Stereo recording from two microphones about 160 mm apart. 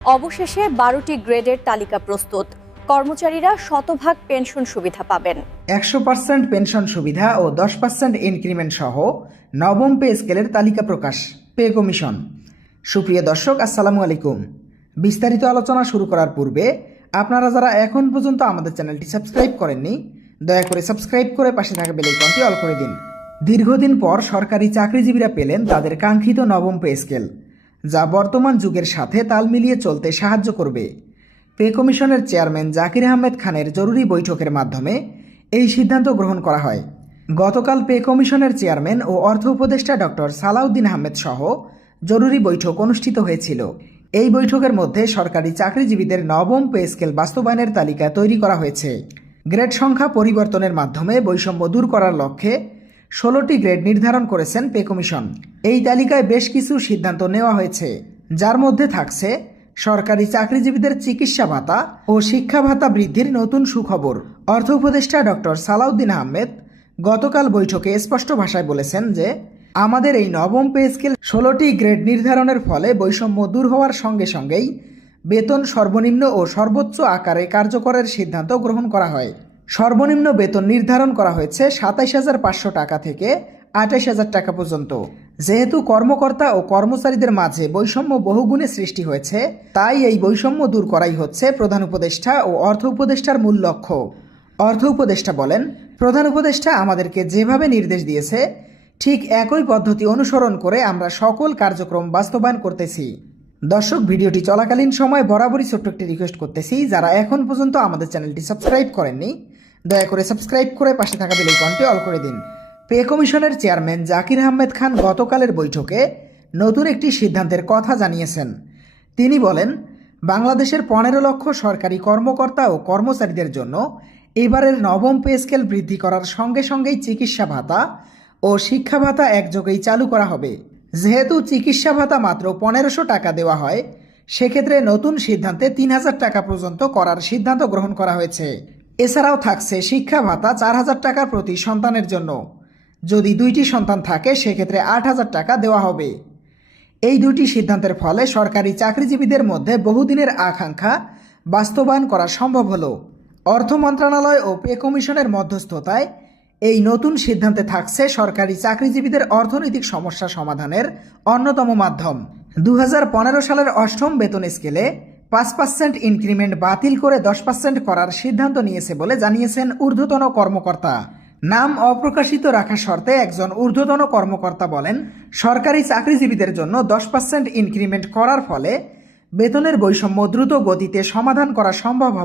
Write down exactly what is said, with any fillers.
অবশেষে বারোটি গ্রেডের তালিকা প্রস্তুত। কর্মচারীরা শতভাগ পেনশন সুবিধা পাবেন। একশো পার্সেন্ট পেনশন সুবিধা ও দশ পার্সেন্ট ইনক্রিমেন্ট সহ নবম পে স্কেলের তালিকা প্রকাশ পে কমিশন। সুপ্রিয় দর্শক, আসসালামু আলাইকুম। বিস্তারিত আলোচনা শুরু করার পূর্বে আপনারা যারা এখন পর্যন্ত আমাদের চ্যানেলটি সাবস্ক্রাইব করেননি, দয়া করে সাবস্ক্রাইব করে পাশে থাকা বেল আইকনটি অল করে দিন। দীর্ঘদিন পর সরকারি চাকরিজীবীরা পেলেন তাদের কাঙ্ক্ষিত নবম পে স্কেল, যা বর্তমান যুগের সাথে তাল মিলিয়ে চলতে সাহায্য করবে। পে কমিশনের চেয়ারম্যান জাকির আহমেদ খানের জরুরি বৈঠকের মাধ্যমে এই সিদ্ধান্ত গ্রহণ করা হয়। গতকাল পে কমিশনের চেয়ারম্যান ও অর্থ উপদেষ্টা ডক্টর সালাউদ্দিন আহমেদ সহ জরুরি বৈঠক অনুষ্ঠিত হয়েছিল। এই বৈঠকের মধ্যে সরকারি চাকরিজীবীদের নবম পে স্কেল বাস্তবায়নের তালিকা তৈরি করা হয়েছে। গ্রেড সংখ্যা পরিবর্তনের মাধ্যমে বৈষম্য দূর করার লক্ষ্যে ষোলোটি গ্রেড নির্ধারণ করেছেন পে কমিশন। এই তালিকায় বেশ কিছু সিদ্ধান্ত নেওয়া হয়েছে, যার মধ্যে থাকছে সরকারি চাকরিজীবীদের চিকিৎসা ভাতা ও শিক্ষা ভাতা বৃদ্ধির নতুন সুখবর। অর্থ উপদেষ্টা ডক্টর সালাউদ্দিন আহমেদ গতকাল বৈঠকে স্পষ্ট ভাষায় বলেছেন যে আমাদের এই নবম পে স্কেল ষোলোটি গ্রেড নির্ধারণের ফলে বৈষম্য দূর হওয়ার সঙ্গে সঙ্গেই বেতন সর্বনিম্ন ও সর্বোচ্চ আকারে কার্যকরের সিদ্ধান্ত গ্রহণ করা হয়। সর্বনিম্ন বেতন নির্ধারণ করা হয়েছে সাতাইশ হাজার পাঁচশো টাকা থেকে আঠাইশ হাজার টাকা পর্যন্ত। যেহেতু কর্মকর্তা ও কর্মচারীদের মাঝে বৈষম্য বহুগুণে সৃষ্টি হয়েছে, তাই এই বৈষম্য দূর করাই হচ্ছে প্রধান উপদেষ্টা ও অর্থ উপদেষ্টার মূল লক্ষ্য। অর্থ উপদেষ্টা বলেন, প্রধান উপদেষ্টা আমাদেরকে যেভাবে নির্দেশ দিয়েছে ঠিক একই পদ্ধতি অনুসরণ করে আমরা সকল কার্যক্রম বাস্তবায়ন করতেছি। দর্শক, ভিডিওটি চলাকালীন সময় বরাবরই ছোট্ট একটি রিকোয়েস্ট করতেছি, যারা এখন পর্যন্ত আমাদের চ্যানেলটি সাবস্ক্রাইব করেননি, দয়া করে সাবস্ক্রাইব করে পাশে থাকা বেল আইকনটি অল করে দিন। পে কমিশনের চেয়ারম্যান জাকির আহমেদ খান গতকালের বৈঠকে নতুন একটি সিদ্ধান্তের কথা জানিয়েছেন। তিনি বলেন, বাংলাদেশের পনেরো লক্ষ সরকারি কর্মকর্তা ও কর্মচারীদের জন্য এবারের নবম পে স্কেল বৃদ্ধি করার সঙ্গে সঙ্গেই চিকিৎসা ভাতা ও শিক্ষা ভাতা একযোগেই চালু করা হবে। যেহেতু চিকিৎসা ভাতা মাত্র পনেরোশো টাকা দেওয়া হয়, সেক্ষেত্রে নতুন সিদ্ধান্তে তিন হাজার টাকা পর্যন্ত করার সিদ্ধান্ত গ্রহণ করা হয়েছে। এছাড়াও থাকছে শিক্ষা ভাতা চার হাজার টাকার প্রতি সন্তানের জন্য। যদি দুইটি সন্তান থাকে সেক্ষেত্রে আট হাজার টাকা দেওয়া হবে। এই দুটি সিদ্ধান্তের ফলে সরকারি চাকরিজীবীদের মধ্যে বহুদিনের আকাঙ্ক্ষা বাস্তবায়ন করা সম্ভব হলো। অর্থ মন্ত্রণালয় ও পে কমিশনের মধ্যস্থতায় এই নতুন সিদ্ধান্তে থাকছে সরকারি চাকরিজীবীদের অর্থনৈতিক সমস্যা সমাধানের অন্যতম মাধ্যম। দু হাজার পনেরো সালের অষ্টম বেতন স্কেলে পাঁচ পার্সেন্ট ইনক্রিমেন্ট বাতিল করে দশ পার্সেন্ট করার সিদ্ধান্ত নিয়েছে বলে জানিয়েছেন ঊর্ধ্বতন কর্মকর্তা। নাম অপ্রকাশিত রাখা শর্তে একজন ঊর্ধ্বতন কর্মকর্তা বলেন, সরকারি চাকরিজীবীদের জন্য দশ পার্সেন্ট ইনক্রিমেন্ট করার ফলে বেতনের বৈষম্য দ্রুত গতিতে সমাধান করা সম্ভব হবে।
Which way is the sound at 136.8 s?
20° right (ahead or behind).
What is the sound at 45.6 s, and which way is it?
Speech, 20° right (ahead or behind).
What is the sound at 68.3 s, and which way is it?
Speech, 20° right (ahead or behind).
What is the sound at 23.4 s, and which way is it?
A man's voice, 20° right (ahead or behind).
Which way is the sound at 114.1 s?
20° right (ahead or behind).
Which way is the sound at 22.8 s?
Centre (ahead or behind).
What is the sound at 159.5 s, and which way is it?
A man's voice, 20° right (ahead or behind).